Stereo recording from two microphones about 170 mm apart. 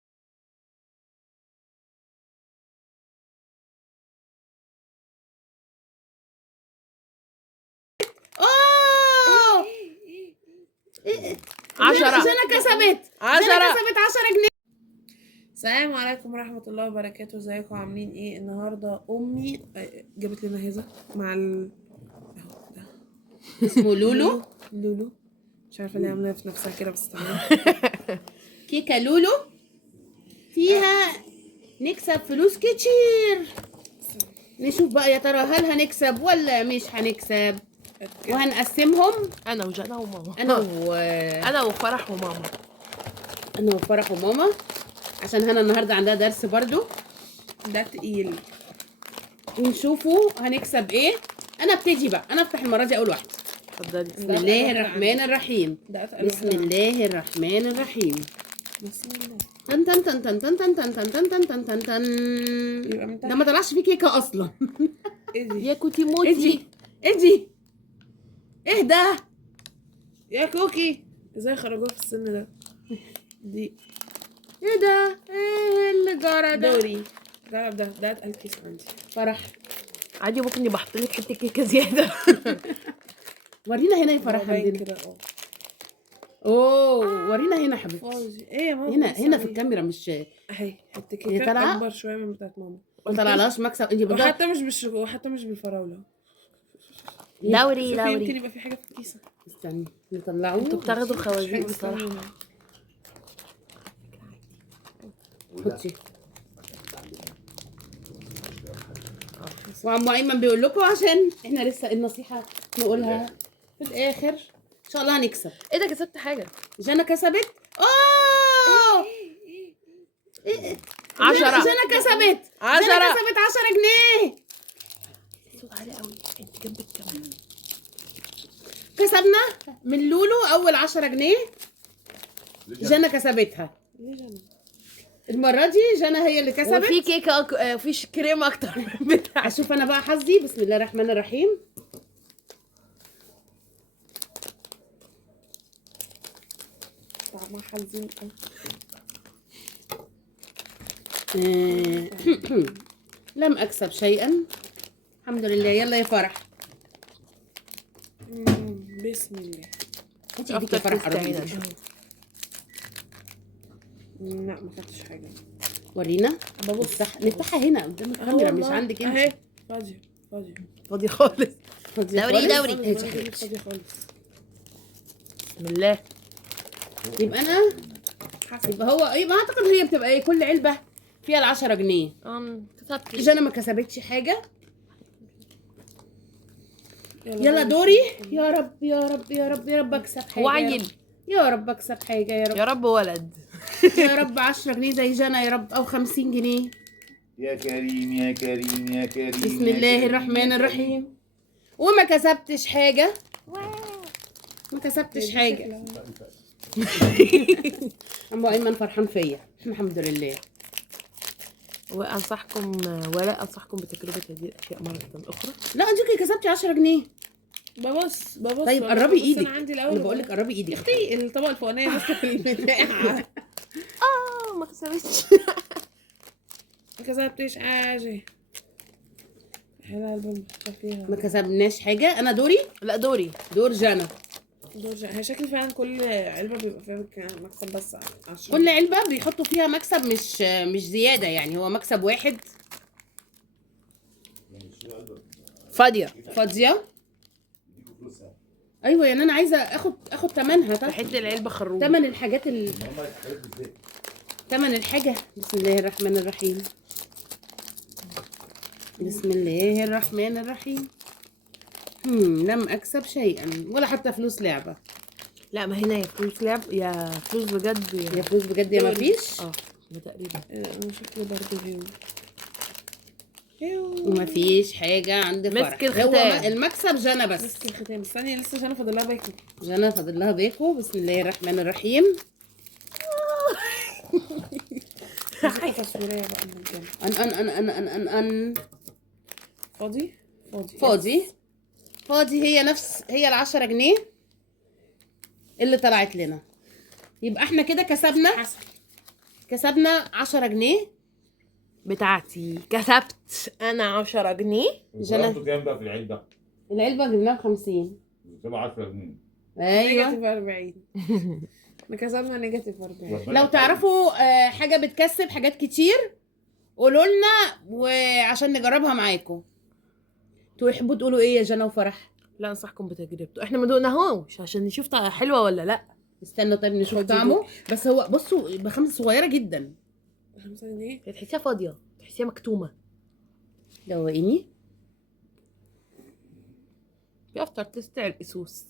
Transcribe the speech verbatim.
اوه عشرة. جنى كسبت عشرة كسبت عشرة جنيه. السلام عليكم ورحمة الله وبركاته. ازيكم عاملين ايه؟ النهارده امي جابت لنا هذا مع ال اهو ده اسمه لولو. لولو مش عارفه ليه عاملاها في نفسها كده بس تمام. كيكه لولو فيها نكسب فلوس كتير. نشوف بقى يا ترى هل هنكسب ولا مش هنكسب، وهنقسمهم انا وجنى وماما. انا و انا وفرح وماما. انا وفرح وماما عشان هنا النهارده عندها درس برضو ده تقيل. ونشوفوا هنكسب ايه. انا ابتدي بقى، انا افتح المره دي اول واحده. اتفضلي. بسم الله الرحمن الرحيم. بسم الله الرحمن الرحيم. بسم الله. تن تن تن تن تن تن تن تن تن تن تن تن. ده ما طلعش فيه كيكه اصلا. يا كوتي موتي. ادي ادي ايه ده يا كوكي؟ ازاي خرجوها في السن ده؟ دي ايه ده؟ ايه اللي جرى ده؟ دوري جرب ده. ده اتقل كيس عندي. فرح عادي ممكن يبقى حاطط لك حته كيكه زياده. ورينا هنا يا فرح عندنا كده. اه اوه ورينا هنا حبيبتي. ايه يا ماما؟ هنا هنا في الكاميرا مش اهي حته كيكه اكبر شويه من بتاعت ماما. ما طلعلهاش مكسب. انت وحتى مش بالش وحتى مش بالفراوله. دوري دوري يمكن يبقى في حاجه في الكيسه. استني نطلعه. انتوا بتاخدوا خوازيق بصراحه. حطي. وعمو ايمن بيقول لكم عشان احنا لسه النصيحه نقولها في الاخر ان شاء الله هنكسب. ايه ده كسبت حاجه؟ جنى كسبت. اوه عشرة. جنى كسبت عشرة. جنى كسبت عشرة جنيه. صوت عالي قوي. انت جنبك كمان. كسبنا من لولو اول عشرة جنيه. جنى كسبتها. ليه جنى؟ المره دي جنى هي اللي كسبت. وفي كيكه أك... في كريم اكتر بتاع. اشوف انا بقى حظي. بسم الله الرحمن الرحيم. طعمها حزين قوي. لم اكسب شيئا الحمد لله. يلا يا فرح. بسم الله. انت ايديك يا فرح. لا ما خدتش حاجه. ورينا. ببص نفتحها هنا قدام الكاميرا مش عندك انت. اهي فاضيه فاضيه فاضيه خالص. دوري دوري فاضيه خالص. بسم الله. يبقى انا يبقى هو ايه ما اعتقد هي بتبقى ايه كل علبه فيها العشرة جنيه. اه كسبت. جنى ما كسبتش حاجه. يلا دوري. يا رب يا رب يا رب يا رب اكسب حاجه. وعيل يا رب اكسب حاجه يا رب. يا رب ولد. يا رب عشرة جنيه زي جنى يا رب، او خمسين جنيه. يا كريم يا كريم يا كريم. بسم الله الرحمن الرحيم. وما كسبتش حاجه. ما كسبتش حاجه. عمو ايمن فرحان فيا الحمد لله. وانصحكم ولا انصحكم بتجربه هذه الاشياء مره اخرى. لا انتي كسبتي عشرة جنيه. ببص ببص. طيب قربي ايدك. انا عندي الاول. انا بقول لك قربي ايدك. اختي الطبقه الفوقانيه ماسكه في البتاع. اه ما كسبتش. ما كسبتش حاجه. حلال فيها. ما كسبناش حاجه. انا دوري؟ لا دوري. دور جنى. دور جنى. هي شكل فعلا كل علبه بيبقى فيها مكسب بس عشرة. كل علبه بيحطوا فيها مكسب مش مش زياده يعني، هو مكسب واحد. فاضيه فاضيه. ايوه يعني انا عايزه اخد اخد ثمنها. تحت العلبه خروج. ثمن الحاجات ال ثمن الحاجه. بسم الله الرحمن الرحيم. بسم الله الرحمن الرحيم. هم لم اكسب شيئا ولا حتى فلوس لعبه. لا ما هنا يا فلوس لعب يا فلوس بجد يا, يا فلوس بجد يا ما فيش. اه تقريبا. انا شكله برضه هيو هيو وما فيش حاجه عند فرح. هو المكسب جنى بس. مسك الختام. استني لسه جنى فاضل لها باكو. جنى فاضل لها باكو. بسم الله الرحمن الرحيم. تصويريه بقى من جنى. ان ان ان ان ان ان فاضي فاضي فاضي فاضي. هي نفس هي العشرة جنيه اللي طلعت لنا. يبقى احنا كده كسبنا حسن. كسبنا عشرة جنيه بتاعتي. كسبت انا عشرة جنيه. جنى كام بقى في العلبه؟ العلبه جبناها بخمسين. بتبقى عشرة جنيه. ايوه نيجاتيف أربعين. ما كسبنا نيجاتيف أربعين. لو تعرفوا حاجه بتكسب حاجات كتير قولوا لنا وعشان نجربها معاكم. تحبوا تقولوا ايه يا جنى وفرح؟ لا انصحكم بتجربته. احنا ما دقناهوش عشان نشوف حلوه ولا لا. استنوا طيب نشوف طعمه. بس هو بصوا بخمسه صغيره جدا. خمسة جنيه. تحسيها فاضيه، تحسيها مكتومه. دوقيني. في افتر تيست على الاسوس.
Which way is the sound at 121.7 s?
65° left (ahead or behind).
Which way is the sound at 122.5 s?
Centre (ahead or behind).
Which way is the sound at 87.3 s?
75° left (ahead or behind).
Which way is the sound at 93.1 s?
90° left.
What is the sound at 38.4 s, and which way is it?
A woman's voice, 60° left (ahead or behind).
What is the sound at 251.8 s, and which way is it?
Speech, 55° left (ahead or behind).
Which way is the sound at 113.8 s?
65° left (ahead or behind).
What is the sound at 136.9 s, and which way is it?
A woman's voice, 5° right (ahead or behind).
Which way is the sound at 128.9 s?
70° left (ahead or behind).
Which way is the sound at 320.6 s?
70° left (ahead or behind).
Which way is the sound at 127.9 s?
30° left (ahead or behind).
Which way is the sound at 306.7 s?
60° left (ahead or behind).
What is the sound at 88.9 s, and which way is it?
Speech, 90° left.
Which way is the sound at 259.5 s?
65° left (ahead or behind).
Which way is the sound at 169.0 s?
50° right (ahead or behind).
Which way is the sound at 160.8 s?
70° left (ahead or behind).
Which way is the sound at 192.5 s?
5° right (ahead or behind).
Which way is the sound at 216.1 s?
85° left.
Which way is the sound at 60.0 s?
80° left.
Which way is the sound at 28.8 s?
65° left (ahead or behind).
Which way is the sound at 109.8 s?
75° left (ahead or behind).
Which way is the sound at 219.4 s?
40° right (ahead or behind).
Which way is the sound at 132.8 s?
70° left (ahead or behind).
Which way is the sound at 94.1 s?
50° right (ahead or behind).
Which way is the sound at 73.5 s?
45° right (ahead or behind).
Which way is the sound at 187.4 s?
70° left (ahead or behind).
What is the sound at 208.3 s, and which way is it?
Speech, 65° left (ahead or behind).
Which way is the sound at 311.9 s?
50° right (ahead or behind).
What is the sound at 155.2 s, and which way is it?
Speech, 70° left (ahead or behind).